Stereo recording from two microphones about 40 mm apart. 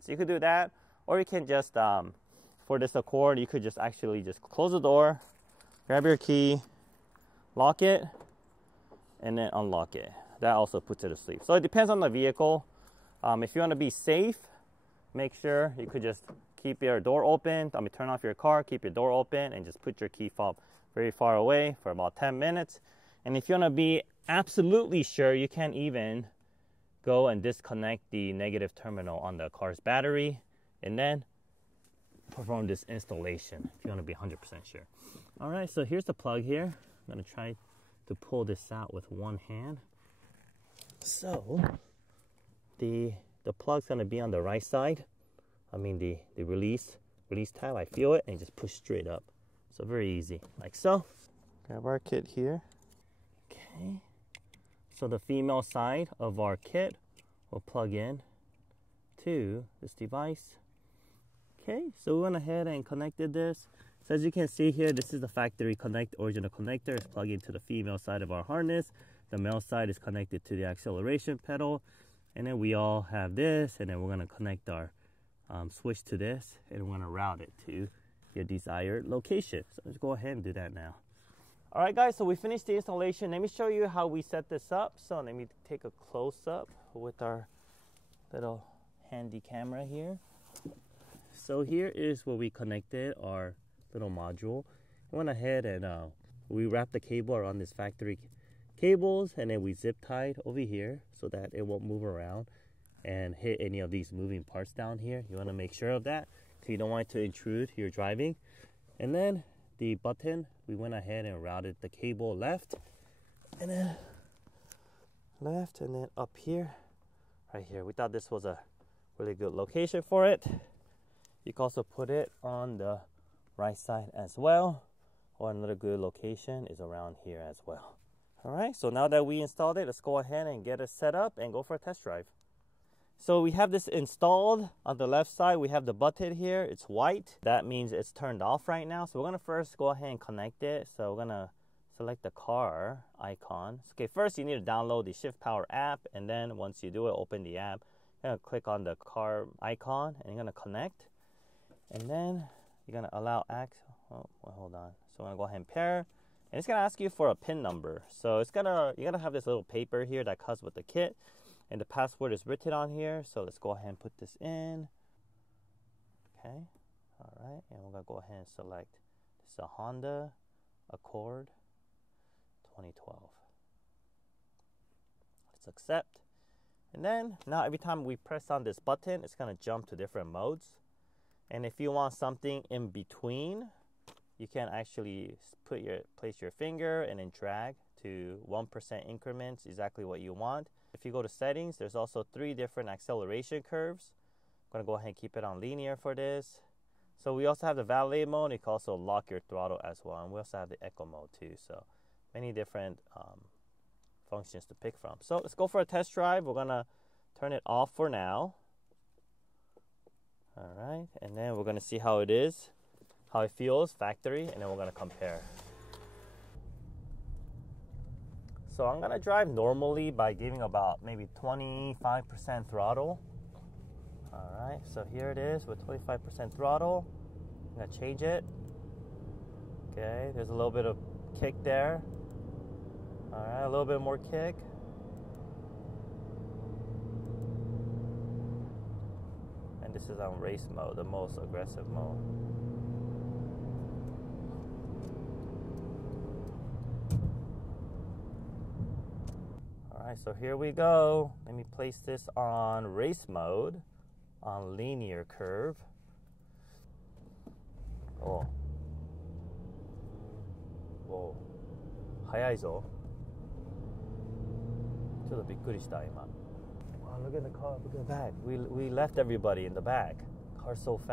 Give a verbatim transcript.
So you could do that, or you can just, um, for this Accord, you could just actually just close the door, grab your key, lock it, and then unlock it. That also puts it to sleep. So it depends on the vehicle. Um, if you want to be safe, make sure you could just keep your door open. I mean, turn off your car, keep your door open, and just put your key fob very far away for about ten minutes. And if you want to be absolutely sure, you can even go and disconnect the negative terminal on the car's battery and then perform this installation if you want to be one hundred percent sure. All right, so here's the plug here. I'm going to try to pull this out with one hand. So the the plug's going to be on the right side. I mean the the release release tab. I feel it, and just push straight up. So very easy, like so. Grab our kit here. Okay. So the female side of our kit will plug in to this device. Okay, so we went ahead and connected this. So as you can see here, this is the factory connect original connector. It's plugged into the female side of our harness. The male side is connected to the acceleration pedal. And then we all have this, and then we're gonna connect our um, switch to this, and we're gonna route it to your desired location. So let's go ahead and do that now. All right, guys, so we finished the installation. Let me show you how we set this up. So let me take a close-up with our little handy camera here. So here is where we connected our little module. I went ahead and uh, we wrapped the cable around this factory cables, and then we zip tied over here so that it won't move around and hit any of these moving parts down here. You want to make sure of that because you don't want it to intrude your driving. And then the button, we went ahead and routed the cable left, and then left, and then up here, right here. We thought this was a really good location for it. You can also put it on the right side as well, or another good location is around here as well. All right, so now that we installed it, let's go ahead and get it set up and go for a test drive. So we have this installed. On the left side, we have the button here. It's white. That means it's turned off right now. So we're gonna first go ahead and connect it. So we're gonna select the car icon. Okay, first you need to download the Shift Power app, and then once you do it, open the app. You're gonna click on the car icon, and you're gonna connect. And then you're gonna allow access. Oh, well, hold on. So I'm gonna go ahead and pair. And it's gonna ask you for a PIN number. So it's gonna, you're gonna have this little paper here that comes with the kit. And the password is written on here, so let's go ahead and put this in. Okay, all right, and we're gonna go ahead and select this is a Honda Accord twenty twelve. Let's accept. And then now every time we press on this button, it's gonna jump to different modes. And if you want something in between, you can actually put your place your finger and then drag to one percent increments, exactly what you want. If you go to settings, there's also three different acceleration curves. I'm gonna go ahead and keep it on linear for this. So we also have the valet mode. You can also lock your throttle as well. And we also have the echo mode too. So many different um, functions to pick from. So let's go for a test drive. We're gonna turn it off for now. All right, and then we're gonna see how it is, how it feels factory, and then we're gonna compare. So I'm gonna drive normally by giving about maybe twenty-five percent throttle. All right, so here it is with twenty-five percent throttle. I'm gonna change it. Okay, there's a little bit of kick there. All right, a little bit more kick. And this is on race mode, the most aggressive mode. So here we go. Let me place this on race mode, on linear curve. Oh. Whoa. 速いぞ. ちょっとびっくりした今. Wow, look at the car, look at the back. We, we left everybody in the back. Car's so fast.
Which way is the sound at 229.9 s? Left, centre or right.
Left.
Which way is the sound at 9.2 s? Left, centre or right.
Right.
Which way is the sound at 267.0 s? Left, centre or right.
Centre.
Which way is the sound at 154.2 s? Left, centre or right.
Centre.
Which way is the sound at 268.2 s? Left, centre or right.
Left.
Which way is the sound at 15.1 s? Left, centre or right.
Right.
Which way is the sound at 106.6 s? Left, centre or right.
Left.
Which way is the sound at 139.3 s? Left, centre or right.
Centre.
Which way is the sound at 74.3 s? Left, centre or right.
Right.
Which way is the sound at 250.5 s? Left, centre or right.
Left.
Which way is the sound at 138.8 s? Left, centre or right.
Left.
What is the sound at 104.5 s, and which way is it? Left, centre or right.
Speech, left.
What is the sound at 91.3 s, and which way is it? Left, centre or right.
Speech, left.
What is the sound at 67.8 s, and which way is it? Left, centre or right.
Speech, right.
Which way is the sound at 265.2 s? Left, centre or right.
Left.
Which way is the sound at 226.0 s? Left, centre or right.
Left.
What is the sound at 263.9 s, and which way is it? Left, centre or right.
Vehicle, centre.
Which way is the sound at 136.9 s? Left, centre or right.
Centre.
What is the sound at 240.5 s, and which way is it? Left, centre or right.
Speech, left.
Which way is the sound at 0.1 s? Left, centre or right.
Right.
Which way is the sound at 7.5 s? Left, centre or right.
Right.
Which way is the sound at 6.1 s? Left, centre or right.
Centre.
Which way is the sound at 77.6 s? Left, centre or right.
Right.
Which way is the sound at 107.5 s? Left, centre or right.
Left.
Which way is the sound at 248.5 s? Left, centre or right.
Centre.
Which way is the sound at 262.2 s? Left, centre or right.
Left.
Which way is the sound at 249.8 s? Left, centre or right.
Left.